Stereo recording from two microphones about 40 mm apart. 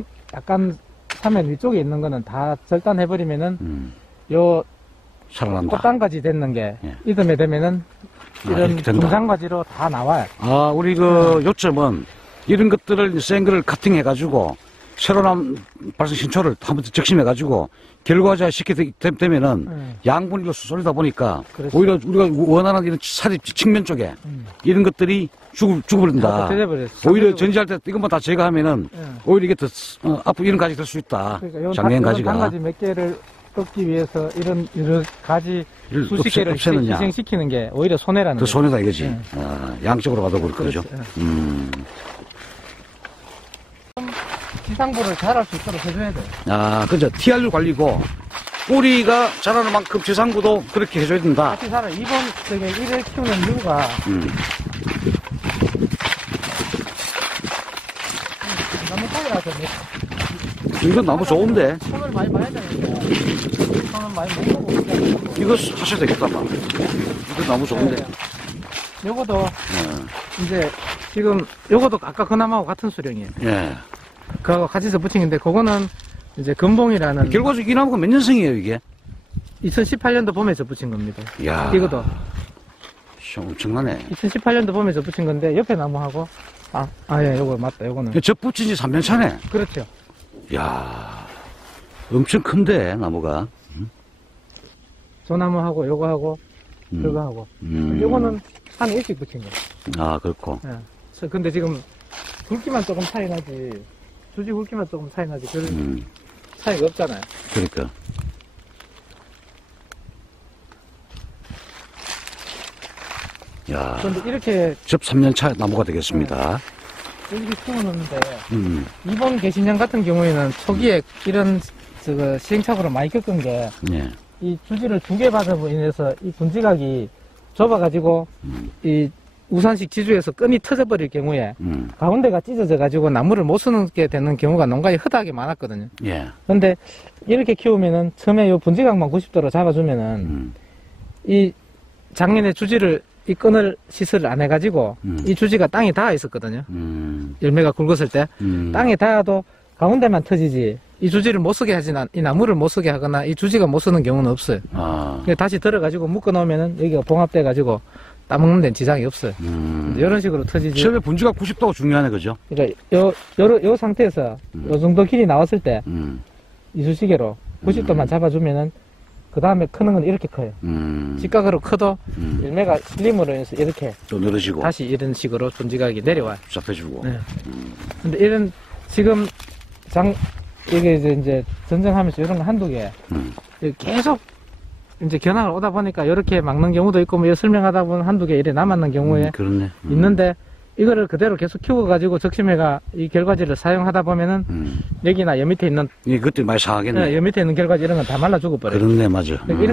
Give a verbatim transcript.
약간 사면 위쪽에 있는 거는 다 절단해버리면은 음. 요 살아난다. 꽃단가지 됐는 게 예. 이듬해 되면은 이런 아, 중장가지로 다 나와요. 아, 우리 그 네. 요점은 이런 것들을 센 거를 커팅해가지고 새로 난 발생 신초를 한번 적심해가지고 결과자 시키게 되면은 음. 양분으로 쏠리다 보니까 그렇지. 오히려 우리가 원하는 이런 사립 측면 쪽에 음. 이런 것들이 죽어, 죽어버린다. 오히려 전지할 때 이것만 다 제거하면은 음. 오히려 이게 더, 어, 앞으로 이런 가지가 될 수 있다. 그러니까 작년 가지가. 단가지 몇 개를 얻기 위해서 이런, 이런 가지 수십 개를 희생시키는 게 오히려 손해라는 거죠. 그 손해다 이거지. 네. 아, 양쪽으로 가도 그렇죠. 음. 지상부를 잘할 수 있도록 해줘야 돼. 아, 그죠. 티알유 관리고, 뿌리가 자라는 만큼 지상부도 그렇게 해줘야 된다. 같이 살아. 이번, 저기, 이를 키우는 이유가, 음. 나무 사이라서. 이건 나무 좋은데. 손을 많이 봐야 되는데. 손을 많이 못 보고. 이거 하셔야 되겠다, 봐. 이거 나무 좋은데. 네. 요거도, 네. 이제, 지금, 요거도 아까 그 나무하고 같은 수령이에요. 예. 그거하고 같이 해서 붙이는데, 그거는 이제 금봉이라는. 결과적으로 이 나무가 몇 년생이에요, 이게? 이천십팔 년도 봄에서 붙인 겁니다. 이야. 이거도. 엄청나네. 이천십팔 년도 봄에서 붙인 건데, 옆에 나무하고, 아, 아, 예, 요거 맞다, 요거는. 저 붙인 지 삼 년 차네. 그렇죠. 이야. 엄청 큰데, 나무가. 응? 저 나무하고, 요거하고, 음. 그거하고. 음. 요거는 한 일씩 붙인 거예요. 아, 그렇고. 예. 근데 지금, 굵기만 조금 차이 나지, 주지 굵기만 조금 차이 나지, 별 음. 차이가 없잖아요. 그러니까. 야. 그런데 이렇게. 접 삼 년 차 나무가 되겠습니다. 네. 이렇게 키워놓는데, 음. 이번 개신령 같은 경우에는 초기에 음. 이런, 저거, 시행착오를 많이 겪은 게, 네. 이 주지를 두 개 받음으로 인해서 이 군지각이 좁아가지고, 음. 이 우산식 지주에서 끈이 터져버릴 경우에 음. 가운데가 찢어져 가지고 나무를 못 쓰게 되는 경우가 농가에 허다하게 많았거든요. 예. 근데 이렇게 키우면은 처음에 요 분지각만 구십 도로 잡아주면은 음. 이 작년에 주지를 이 끈을 시설을 안 해가지고 음. 이 주지가 땅에 닿아 있었거든요. 음. 열매가 굵었을 때 음. 땅에 닿아도 가운데만 터지지 이 주지를 못 쓰게 하진 않, 이 나무를 못 쓰게 하거나 이 주지가 못 쓰는 경우는 없어요. 아. 다시 들어가지고 묶어 놓으면은 여기가 봉합돼 가지고 따먹는 데는 지장이 없어요. 음. 이런 식으로 터지지. 처음에 분지가 구십 도가 중요하네, 그죠? 그러니까, 요, 요, 요 상태에서, 음. 요 정도 길이 나왔을 때, 음. 이쑤시개로 구십 도만 음. 잡아주면은, 그 다음에 크는 건 이렇게 커요. 음. 직각으로 커도, 음. 열매가 슬림으로 해서 이렇게. 또 늘어지고. 다시 이런 식으로 분지각이 내려와요. 잡혀주고. 네. 음. 근데 이런, 지금, 장, 이게 이제, 이제, 전쟁하면서 이런 거 한두 개, 음. 계속, 이제 견학을 오다 보니까 이렇게 막는 경우도 있고 뭐 설명하다 보면 한두 개 이래 남았는 경우에 음, 그렇네. 음. 있는데 이거를 그대로 계속 키워가지고 적심해가 이 결과지를 사용하다 보면은 음. 여기나 여 밑에 있는 예, 그때 많이 상하겠네. 여 밑에 있는 결과지 이런 건 다 말라 죽어버려요. 그렇네, 맞아. 음.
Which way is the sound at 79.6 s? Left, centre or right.
Right.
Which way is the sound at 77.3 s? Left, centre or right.
Centre.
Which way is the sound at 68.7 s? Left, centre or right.
Right.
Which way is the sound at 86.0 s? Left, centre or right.
Right.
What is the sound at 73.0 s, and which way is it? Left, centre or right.
Speech, right.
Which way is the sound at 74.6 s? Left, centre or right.
Right.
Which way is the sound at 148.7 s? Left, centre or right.
Centre.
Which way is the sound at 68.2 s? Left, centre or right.
Right.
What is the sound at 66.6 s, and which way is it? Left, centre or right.
Boat, right.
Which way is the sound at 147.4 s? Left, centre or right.
Right.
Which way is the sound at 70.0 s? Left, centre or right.
Centre.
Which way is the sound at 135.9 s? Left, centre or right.
Centre.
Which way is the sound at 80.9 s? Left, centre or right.
Centre.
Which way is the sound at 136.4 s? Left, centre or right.
Centre.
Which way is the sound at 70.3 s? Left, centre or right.
Right.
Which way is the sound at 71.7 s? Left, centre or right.
Right.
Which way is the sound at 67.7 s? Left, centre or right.
Right.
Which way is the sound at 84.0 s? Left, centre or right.
Right.